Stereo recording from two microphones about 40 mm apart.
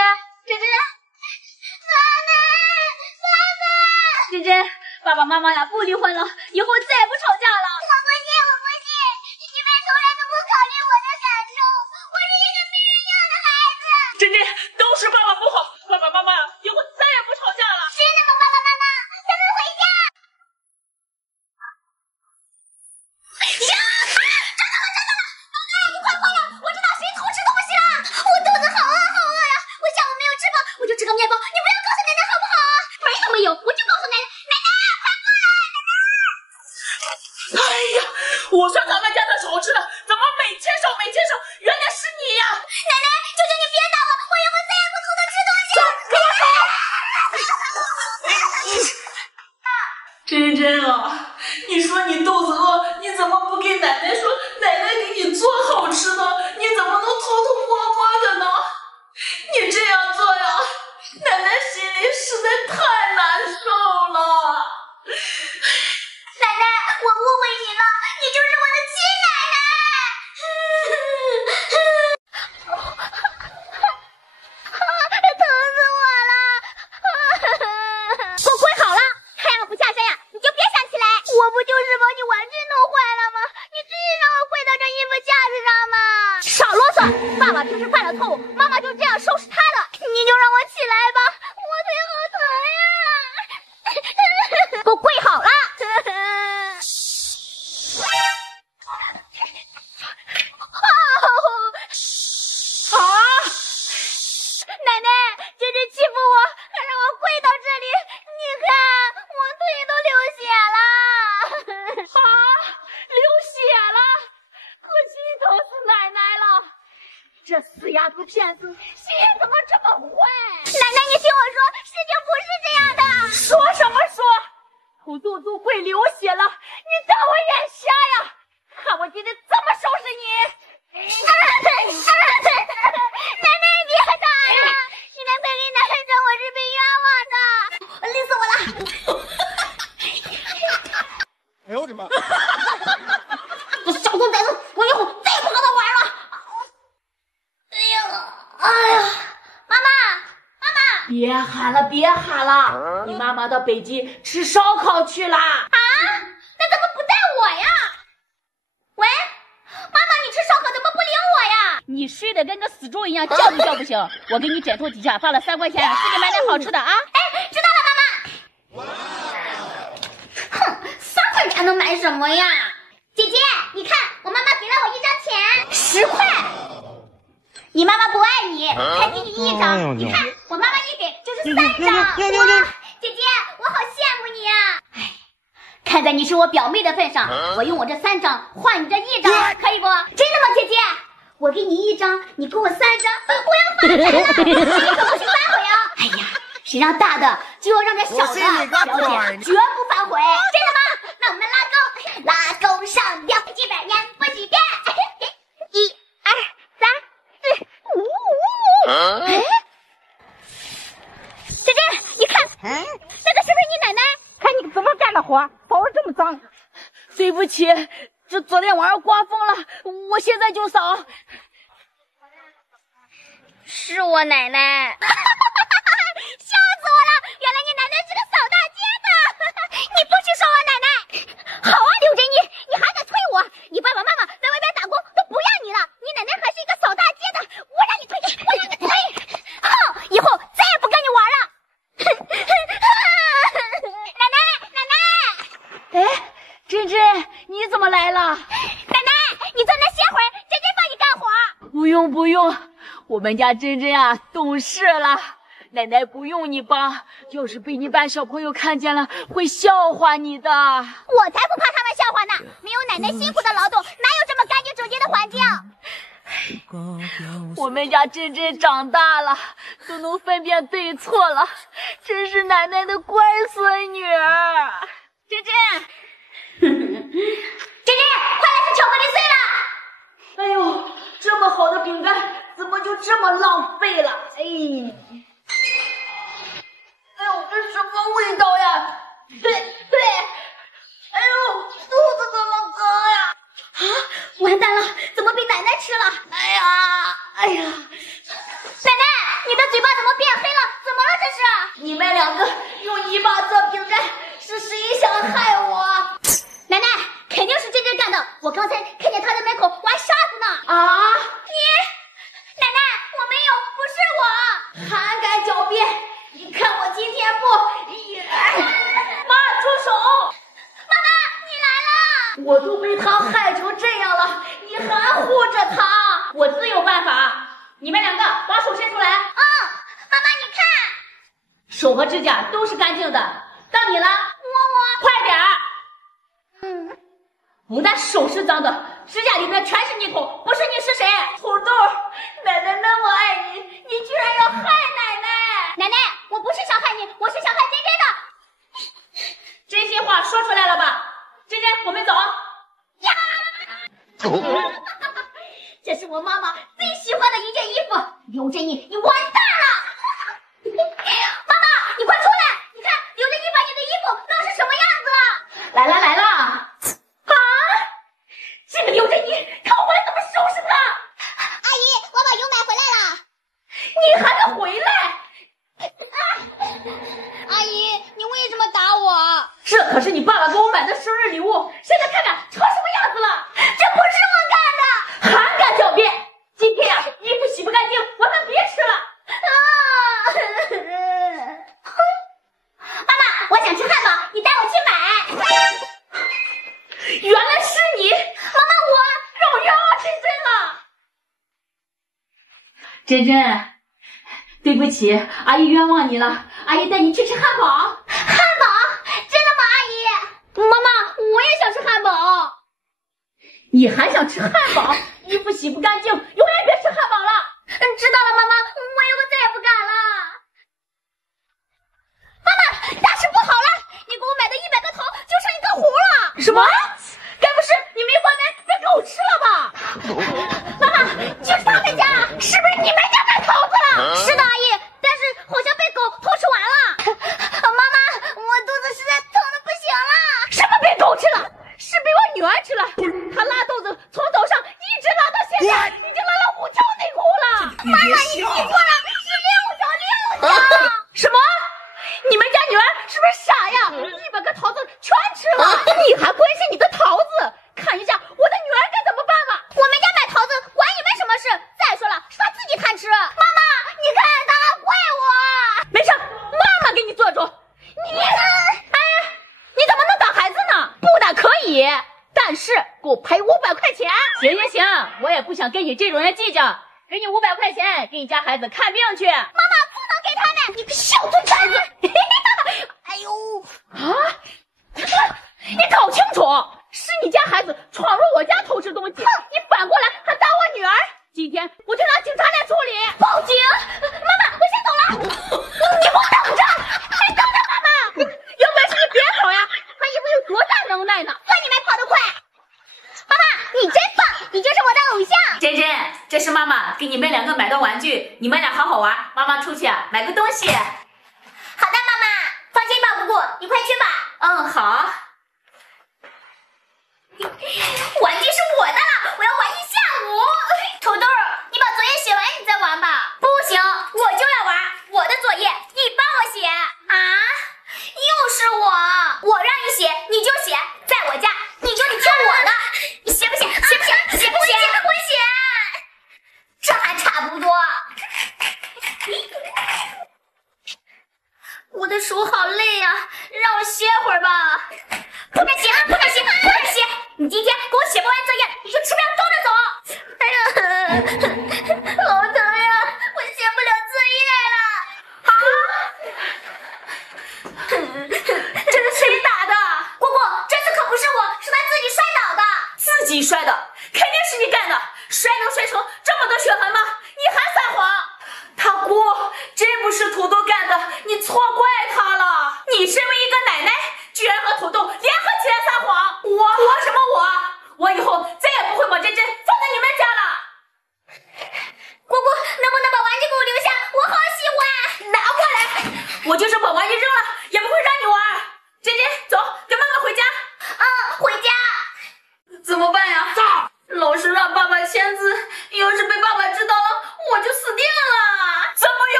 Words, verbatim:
姐姐，妈妈，爸爸，姐姐，爸爸妈妈呀不离婚了，以后再也不吵架了。我不信，我不信，你们从来都不考虑我的感受，我是一个没人要的孩子。姐姐，都是爸爸不好，爸爸妈妈呀以后再也不吵架了。真的吗，爸爸妈妈？咱们回家。呀！找到了，找到了！哎，你快过来！我知道谁偷吃东西了。我肚子好饿，好饿呀！我下午没有吃饱，我就吃个面包。你不要告诉奶奶好不好？没有没有，我就告诉奶奶。奶奶，快过来！奶奶！哎呀，我说咱们家的少吃的，怎么每天少每天少？原来是你呀！奶奶，求求你别打我，我以后再也不偷偷吃东西了。跟我走！珍珍啊，你说你肚子饿，你怎么不给奶奶说？奶奶给你做好吃的，你怎么能偷偷摸摸的呢？你这样做呀，奶奶心里实在太难受了。奶奶，我误会你了，你就是我的亲奶奶。疼死我了！给我滚好了！太阳不下山呀，你就别想起来。我不就是把你玩具弄坏了吗？你至于让我跪到这衣服架子上吗？少啰嗦！爸爸平时犯了错误，妈妈就这样收拾他的。你就让我起来吧，我腿好疼呀！给我跪好了！啊！奶奶，这是欺负我，还让我跪到这里。你看，我腿都流血了。啊！流血了，可心疼死奶奶了。这死丫头片子，心怎么这么坏？奶奶，你听我说，事情不是这样的。说什么说？我肚肚会流血了，你当我眼瞎呀？看我今天怎么收拾你！奶奶别打呀！你能快给奶奶说我是被冤枉的，累死我了！哎呦我的妈！这小兔崽子，我以后再也不跟他玩了！哎呀，哎呀，妈妈，妈妈！别喊了，别喊了！你妈妈到北京吃烧烤去啦！啊？那怎么不带我呀？ 喂，妈妈，你吃烧烤怎么不理我呀？你睡得跟个死猪一样，叫不叫不行？我给你枕头底下放了三块钱，自己买点好吃的啊！哎，知道了，妈妈。哼，三块钱能买什么呀？姐姐，你看，我妈妈给了我一张钱，十块。你妈妈不爱你，才给你一张。你看，我妈妈一给就是三张。哇，姐姐，我好羡慕你啊！哎，看在你是我表妹的份上，我用我这三张换你这一张，可以不？真的吗，姐姐？我给你一张，你给我三张，我要发财了！你可不许反悔啊！哎呀，谁让大的就要让这小的，表姐绝不反悔，真的吗？那我们拉钩，拉钩上吊，几百年不许变。一、二、三、四、五、五。哎，姐姐，你看，那个是不是你奶奶？看你怎么干的活，扫得这么脏。对不起，这昨天晚上刮风了，我现在就扫。是我奶奶。笑死我了！原来你奶奶是个扫大街的。你不许说我奶奶！好啊，刘珍妮，你还敢推我？你爸爸妈妈在外边打工都不要你了，你奶奶还是一个扫大街的，我让你推，我让你推！哼，以后再也不跟你玩了。奶奶，奶奶！哎，珍珍，你怎么来了？奶奶，你在那歇会儿，珍珍帮你干活。不用不用，我们家珍珍啊懂事了。奶奶不用你帮，要是被你班小朋友看见了，会笑话你的。我才不怕他们笑话呢！没有奶奶辛苦的劳动，哪有这么干净整洁的环境？我们家珍珍长大了，都能分辨对错了，真是奶奶的乖孙女儿。珍珍，珍珍，快来吃巧克力碎了！哎呦，这么好的饼干，怎么就这么浪费了？哎。哎呦，这什么味道呀？对对，哎呦，肚子怎么疼呀？啊，完蛋了，怎么被奶奶吃了？哎呀，哎呀，奶奶，你的嘴巴怎么变黑了？怎么了这是？你们两个用泥巴做饼干， 只是也想害我。奶奶，肯定是珍珍干的，我刚才看见她在门口玩沙子呢。啊！你，奶奶，我没有，不是我。还敢狡辩？你看我今天不……妈，住手！妈妈，你来了！我都被他害成这样了，你还护着他？我自有办法。你们两个把手伸出来。嗯，妈妈，你看，手和指甲都是干净的。到你了，摸摸，快点儿。嗯，不但手是脏的，指甲里面全是泥土。不是你是谁？土豆，奶奶那么爱你，你居然要害奶奶！奶奶，我不是想害你，我是想害珍珍的。真心话说出来了吧？珍珍，我们走。呀！这是我妈妈最喜欢的一件衣服，刘真义，你完蛋了！妈妈，你快出来！你看，刘真义把你的衣服弄成什么样子了？来了来了！啊！这个刘真义，看我怎么收拾他！阿姨，我把油买回来了。你还没回来？阿姨，你为什么打我？这可是你爸爸给我买的生日礼物，现在看看成什么样子了！这不是我干的！还敢狡辩！今天呀、啊，衣服洗不干净，晚饭别吃了。啊！妈妈，我想吃汉堡，你带我去买。原来是你，妈妈，我绕冤枉珍珍了。珍珍，对不起，阿姨冤枉你了。阿姨带你去吃汉堡。汉堡？真的吗，阿姨？妈妈，我也想吃汉堡。你还想吃汉堡？衣服洗不干净，永远别吃汉堡了。嗯，知道了，妈妈，我以后再也不敢了。妈妈，大事不好了！你给我买的一百个桃就剩一个核了。什么？该不是你没还完被狗吃了吧？妈妈，就是他们家，是不是你们家买桃子了？是的，阿姨，但是好像被狗偷吃完了。妈妈，我肚子实在疼得不行了。什么被狗吃了？是被我女儿吃了，她拉肚子从早上一直拉到现在，已经拉了五条内裤了。妈妈，你记错了，是六条六条。啊、什么？你们家女儿是不是傻呀？一百个桃子全吃了，啊、你还关心你的桃子？看一下我的女儿该怎么办吧。我们家买桃子管你们什么事？再说了，是她自己贪吃。妈妈，你看她还怪我。没事，妈妈给你做主。你，哎，你怎么能打孩子呢？不打可以，但是给我赔五百块钱。行行行，我也不想跟你这种人计较，给你五百块钱，给你家孩子看病去。妈妈不能给他们，你个小兔崽子！哎呦啊！你搞清楚，是你家孩子闯入我家偷吃东西，你反过来还打我女儿。今天我就让警察来处理。报警！妈妈，我先走了。你给我等着！你等着，妈妈！有本事你别跑呀！还以为有多大能耐呢？算你们跑得快。妈妈，你真棒，你就是我的偶像。珍珍，这是妈妈给你们两个买的玩具，你们俩好好玩。妈妈出去啊，买个东西。好的，妈妈，放心吧，姑姑，你快去吧。嗯，好。玩具是我的了，我要玩一下午。土豆，你把作业写完你再玩吧。不行，我就要玩我的作业，你帮我写啊！又是我，我让你写你就写，在我家你就得听我的，你写不写？写不写？写不写？我写，这还差不多。我的手好累啊，让我歇会儿吧。不准写，不准写，不准写！你今天给我写不完作业，你就吃不了兜着走。哎呀，好疼呀，我写不了作业了。啊！这是谁打的？姑姑，这次可不是我，是他自己摔倒的。自己摔的，肯定是你干的。摔能摔成这么多血痕吗？你还撒谎！他姑真不是土豆干的，你错怪他了。你身为一个奶奶，居然和土豆联合起来撒谎。我我什么我？我以后再也不会把珍珍放在你们家了。姑姑，能不能把玩具给我留下？我好喜欢。拿过来！我就是把玩具扔了，也不会让你玩。珍珍，走，跟妈妈回家。嗯，回家。怎么办呀？老师让爸爸签字，要是被爸爸知道了，我就死定了。怎么有？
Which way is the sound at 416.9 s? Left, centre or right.
Left.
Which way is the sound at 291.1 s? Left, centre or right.
Left.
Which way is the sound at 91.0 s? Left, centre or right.
Centre.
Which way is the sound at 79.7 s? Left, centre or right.
Centre.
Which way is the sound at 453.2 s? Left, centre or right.
Right.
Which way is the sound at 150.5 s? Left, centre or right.
Left.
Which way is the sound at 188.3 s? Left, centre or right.
Left.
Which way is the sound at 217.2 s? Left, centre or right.
Left.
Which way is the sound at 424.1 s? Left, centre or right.
Left.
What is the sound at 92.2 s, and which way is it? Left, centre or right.
Wail, right.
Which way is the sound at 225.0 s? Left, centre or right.
Right.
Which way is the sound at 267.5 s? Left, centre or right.
Centre.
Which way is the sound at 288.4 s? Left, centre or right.
Right.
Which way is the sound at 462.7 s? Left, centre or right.
Centre.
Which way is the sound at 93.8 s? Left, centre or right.
Right.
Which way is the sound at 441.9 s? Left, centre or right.
Centre.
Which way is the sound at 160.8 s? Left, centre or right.
Centre.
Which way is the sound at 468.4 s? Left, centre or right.
Right.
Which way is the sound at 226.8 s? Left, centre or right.
Centre.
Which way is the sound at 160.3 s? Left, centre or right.
Centre.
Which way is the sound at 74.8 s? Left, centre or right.
Left.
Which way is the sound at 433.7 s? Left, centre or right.
Left.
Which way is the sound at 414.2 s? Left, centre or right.
Left.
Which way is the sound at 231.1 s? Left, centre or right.
Left.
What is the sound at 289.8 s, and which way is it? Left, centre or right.
Music, right.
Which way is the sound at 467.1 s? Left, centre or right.
Left.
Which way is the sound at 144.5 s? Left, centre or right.
Left.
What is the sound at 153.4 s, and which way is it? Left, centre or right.
A woman's voice, left.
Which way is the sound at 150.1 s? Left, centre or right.
Left.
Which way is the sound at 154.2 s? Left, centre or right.
Centre.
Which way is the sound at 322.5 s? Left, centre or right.
Left.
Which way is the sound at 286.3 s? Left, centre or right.
Left.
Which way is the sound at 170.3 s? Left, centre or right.
Left.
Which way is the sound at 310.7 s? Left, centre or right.
Left.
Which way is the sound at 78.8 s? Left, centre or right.
Left.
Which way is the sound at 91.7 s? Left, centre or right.
Right.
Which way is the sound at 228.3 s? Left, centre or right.
Right.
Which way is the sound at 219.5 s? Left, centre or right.
Right.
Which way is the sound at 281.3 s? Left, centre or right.
Left.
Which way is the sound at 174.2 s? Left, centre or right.
Centre.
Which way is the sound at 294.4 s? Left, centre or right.
Right.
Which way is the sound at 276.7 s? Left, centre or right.
Left.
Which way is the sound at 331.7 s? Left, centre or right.
Left.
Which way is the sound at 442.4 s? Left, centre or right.
Centre.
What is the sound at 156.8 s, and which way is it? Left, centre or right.
Giggle, centre.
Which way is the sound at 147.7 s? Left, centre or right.
Left.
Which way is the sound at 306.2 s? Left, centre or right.
Centre.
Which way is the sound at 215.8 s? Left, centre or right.
Right.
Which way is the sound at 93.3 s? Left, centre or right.
Right.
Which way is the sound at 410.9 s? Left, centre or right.
Left.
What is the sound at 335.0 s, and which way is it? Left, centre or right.
Child singing, left.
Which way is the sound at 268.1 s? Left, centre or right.
Centre.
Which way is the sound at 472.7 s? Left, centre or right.
Left.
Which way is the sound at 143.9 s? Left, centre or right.
Left.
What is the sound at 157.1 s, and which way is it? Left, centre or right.
Music, left.